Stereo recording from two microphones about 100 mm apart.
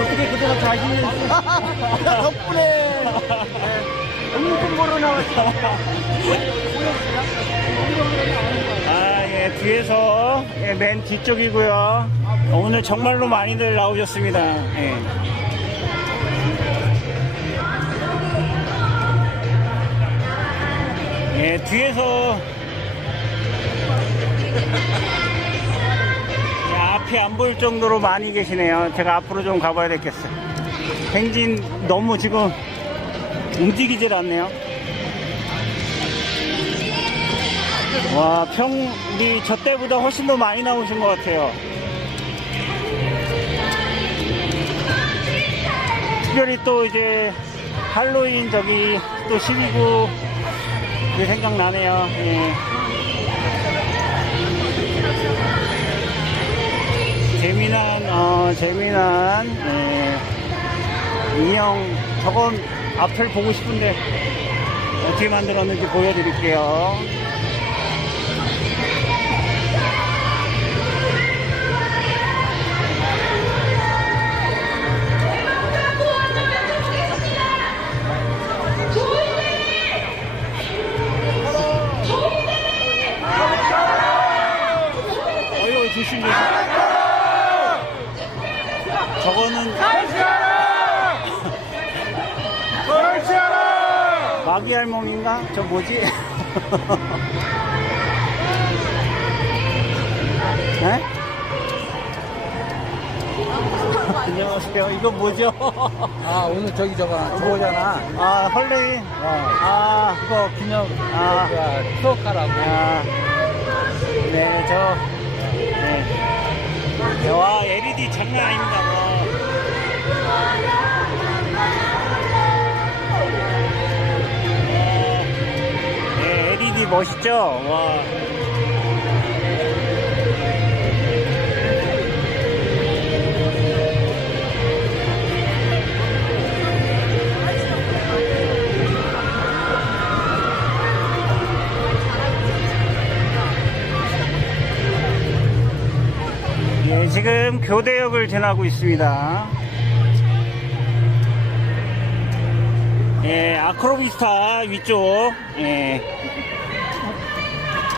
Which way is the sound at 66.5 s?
35° left (ahead or behind).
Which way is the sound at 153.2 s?
90° left.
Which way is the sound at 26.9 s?
90° left.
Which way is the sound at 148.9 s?
35° left (ahead or behind).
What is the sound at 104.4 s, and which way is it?
Speech, 45° left (ahead or behind).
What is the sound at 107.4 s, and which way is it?
Speech, 25° left (ahead or behind).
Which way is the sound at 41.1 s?
75° left (ahead or behind).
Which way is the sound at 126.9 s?
30° left (ahead or behind).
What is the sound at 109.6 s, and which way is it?
Speech, 45° left (ahead or behind).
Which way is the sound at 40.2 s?
45° left (ahead or behind).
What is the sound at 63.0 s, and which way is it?
Speech, 55° left (ahead or behind).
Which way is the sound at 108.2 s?
40° left (ahead or behind).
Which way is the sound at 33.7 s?
70° left (ahead or behind).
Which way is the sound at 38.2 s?
50° left (ahead or behind).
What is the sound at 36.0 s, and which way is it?
Music, 5° left (ahead or behind).